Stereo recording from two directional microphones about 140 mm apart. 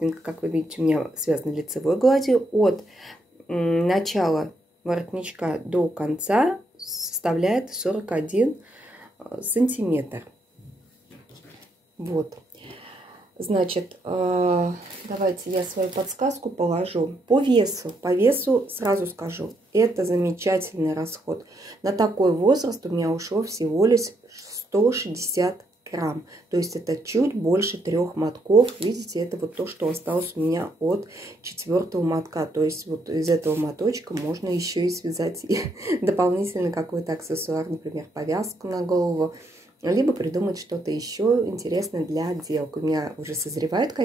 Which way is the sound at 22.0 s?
30° right (ahead or behind).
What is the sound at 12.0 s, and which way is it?
Speech, 20° right (ahead or behind).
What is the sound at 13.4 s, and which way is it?
Speech, 40° right (ahead or behind).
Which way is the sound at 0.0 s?
10° right (ahead or behind).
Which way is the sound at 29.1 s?
25° right (ahead or behind).